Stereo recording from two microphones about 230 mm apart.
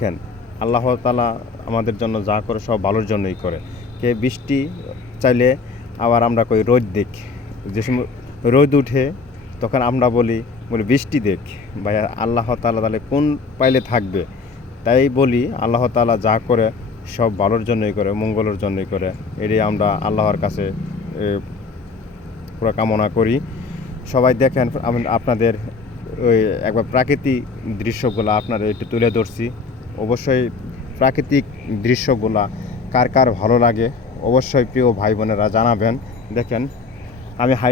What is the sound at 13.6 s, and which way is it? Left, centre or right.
Speech, left.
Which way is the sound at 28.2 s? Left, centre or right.
Left.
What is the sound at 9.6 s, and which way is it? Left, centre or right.
Speech, left.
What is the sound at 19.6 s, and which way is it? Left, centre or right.
Speech, left.